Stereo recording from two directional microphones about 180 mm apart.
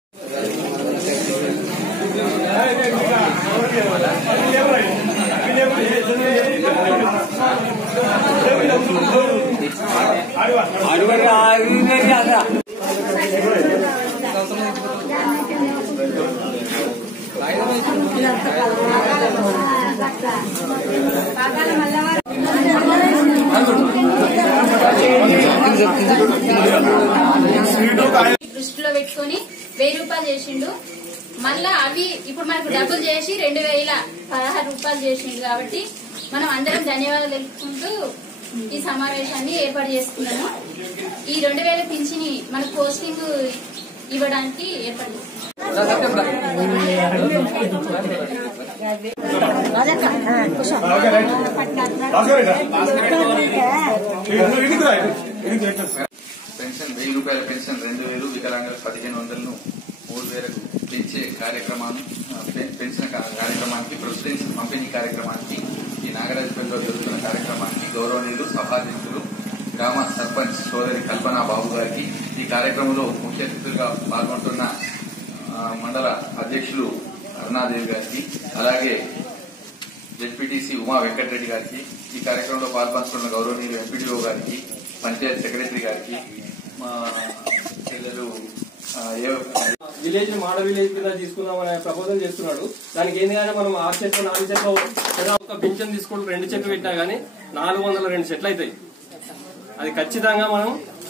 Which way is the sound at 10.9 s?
35° left (ahead or behind).